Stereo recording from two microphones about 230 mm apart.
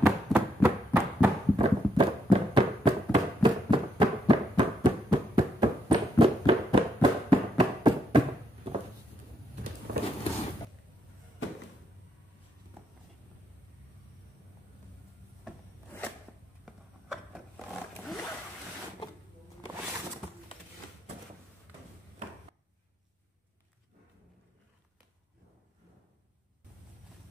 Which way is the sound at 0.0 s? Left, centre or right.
Centre.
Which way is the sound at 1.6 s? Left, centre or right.
Right.